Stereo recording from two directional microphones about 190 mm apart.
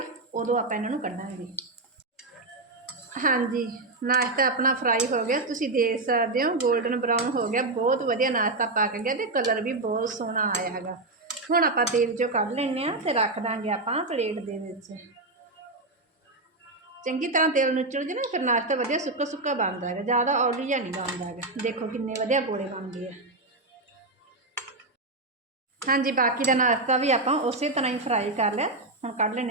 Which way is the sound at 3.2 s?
45° right (ahead or behind).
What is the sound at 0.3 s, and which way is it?
Speech, 40° right (ahead or behind).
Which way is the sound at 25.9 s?
50° right (ahead or behind).